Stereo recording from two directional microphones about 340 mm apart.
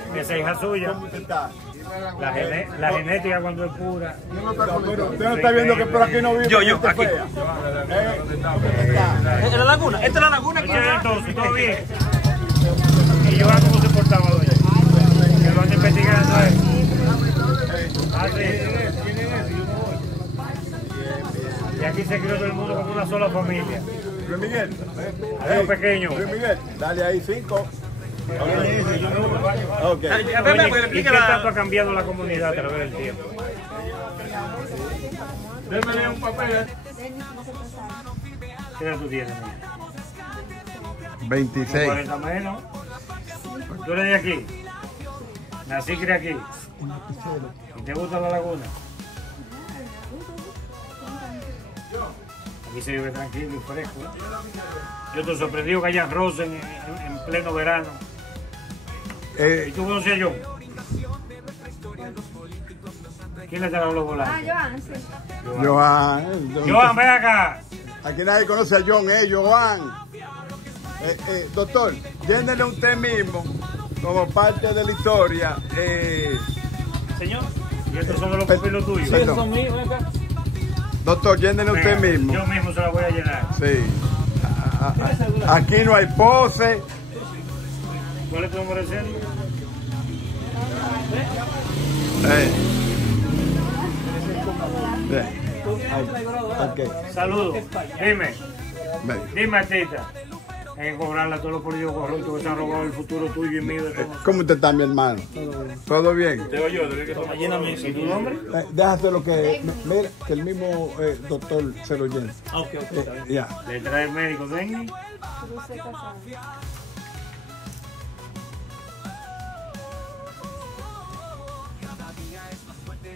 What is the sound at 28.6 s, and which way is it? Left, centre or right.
Speech, right.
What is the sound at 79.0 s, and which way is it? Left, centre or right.
Speech, centre.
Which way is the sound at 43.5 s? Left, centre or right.
Centre.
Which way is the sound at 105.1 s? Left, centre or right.
Centre.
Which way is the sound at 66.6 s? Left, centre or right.
Centre.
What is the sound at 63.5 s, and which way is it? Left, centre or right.
A man's voice, centre.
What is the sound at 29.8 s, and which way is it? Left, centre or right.
Speech, centre.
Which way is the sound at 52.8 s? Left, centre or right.
Centre.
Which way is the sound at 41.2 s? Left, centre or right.
Centre.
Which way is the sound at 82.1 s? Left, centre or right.
Centre.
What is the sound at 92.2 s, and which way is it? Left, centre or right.
A man's voice, centre.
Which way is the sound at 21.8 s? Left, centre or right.
Centre.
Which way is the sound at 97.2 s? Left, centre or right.
Centre.